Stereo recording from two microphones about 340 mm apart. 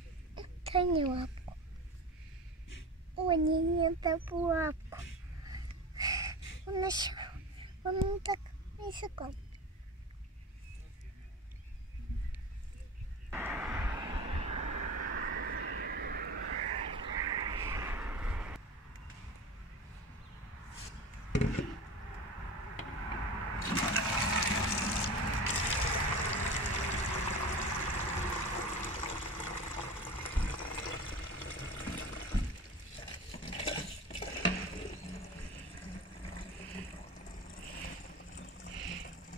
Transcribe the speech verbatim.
Это не лапку. Ой, не, не так лапку. Он еще, он не так языком.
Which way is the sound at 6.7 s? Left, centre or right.
Centre.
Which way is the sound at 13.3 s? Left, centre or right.
Centre.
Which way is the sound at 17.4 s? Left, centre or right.
Centre.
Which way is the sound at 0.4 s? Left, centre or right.
Centre.